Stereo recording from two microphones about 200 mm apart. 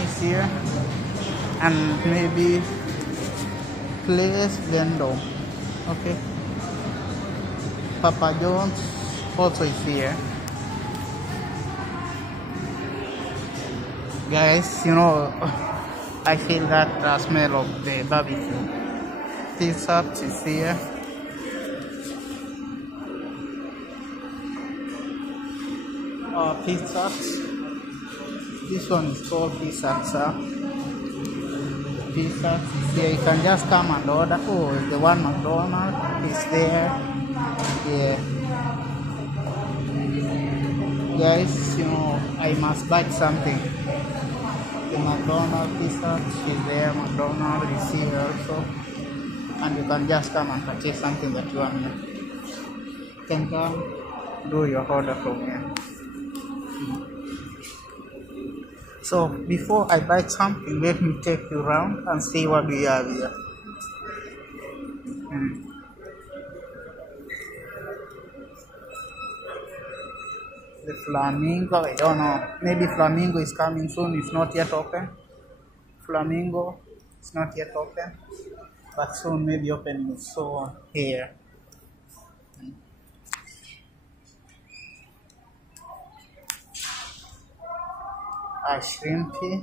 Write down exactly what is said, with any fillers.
here and maybe place window. Okay, Papa John's also is here. Guys, you know, I feel that uh, smell of the barbecue. Pizza Hut is here. Uh, Pizza Hut. This one is called Pizza Hut. Pizza Hut is here. You can just come and order. Oh, the one McDonald's is there. Yeah. Guys, you know, I must buy something. The McDonald's Pizza Hut is there. McDonald's is here also. And you can just come and purchase something that you want. You can come do your order from here. So before I buy something, let me take you around and see what we have here. Mm. The Flamingo, I don't know. Maybe Flamingo is coming soon. It's not yet open. Flamingo is not yet open, but soon maybe opening. So here. A shrimpy.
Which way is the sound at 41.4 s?
45° left (ahead or behind).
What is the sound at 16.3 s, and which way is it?
A man's voice, 10° right (ahead or behind).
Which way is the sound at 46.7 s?
20° left (ahead or behind).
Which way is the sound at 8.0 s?
20° left (ahead or behind).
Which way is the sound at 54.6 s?
20° left (ahead or behind).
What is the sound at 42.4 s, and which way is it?
A man's voice, 25° left (ahead or behind).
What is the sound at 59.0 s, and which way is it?
Speech, 5° right (ahead or behind).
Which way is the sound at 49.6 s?
20° left (ahead or behind).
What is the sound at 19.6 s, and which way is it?
A woman's voice, 5° right (ahead or behind).